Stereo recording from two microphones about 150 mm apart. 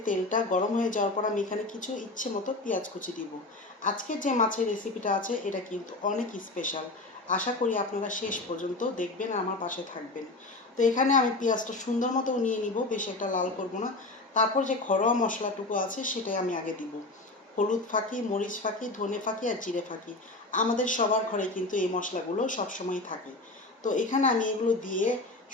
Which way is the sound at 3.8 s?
60° left (ahead or behind).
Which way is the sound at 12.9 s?
60° left (ahead or behind).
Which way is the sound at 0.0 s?
60° left (ahead or behind).